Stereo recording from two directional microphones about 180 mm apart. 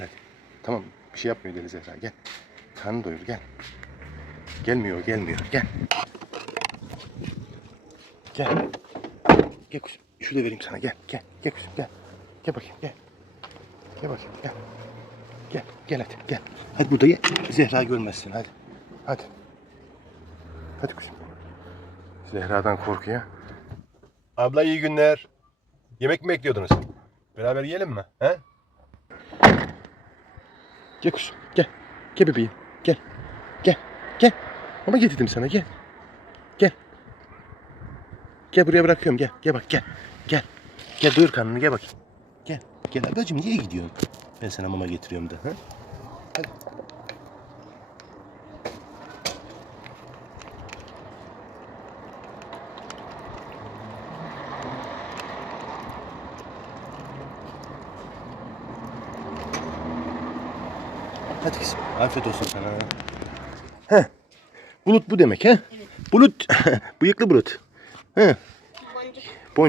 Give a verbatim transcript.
Hadi. Tamam, bir şey yapmıyor Deli Zehra, gel. Karnını doyur, gel. Gelmiyor, gelmiyor, gel. Gel. Gel kuzum, şu da vereyim sana, gel, gel. Gel kuzum, gel. Gel bakayım, gel. Gel bakayım, gel. Gel, gel hadi, gel. Hadi burada ye, Zehra görmezsin, hadi. Hadi. Hadi kuzum. Zehra'dan korkuyor. Abla iyi günler. Yemek mi bekliyordunuz? Beraber yiyelim mi? He? Gel kuzum, gel. Gel bebeğim, gel. Gel, gel. Ama getirdim sana, gel. Gel. Gel buraya bırakıyorum, gel. Gel bak, gel. Gel. Gel doyur karnını, gel bakayım. Gel. Gel ablacığım, niye gidiyorsun? Ben sana mama getiriyorum da. Ha? Hadi. Hadi kızım, afiyet olsun sana. Heh. Bulut bu demek he? Evet. Bulut, bıyıklı bulut. He. Boncuk. Boncuk.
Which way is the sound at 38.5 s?
35° left (ahead or behind).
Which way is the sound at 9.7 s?
55° left (ahead or behind).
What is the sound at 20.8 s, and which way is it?
Speech, 15° left (ahead or behind).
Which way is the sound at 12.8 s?
15° right (ahead or behind).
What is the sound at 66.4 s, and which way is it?
Speech, 20° left (ahead or behind).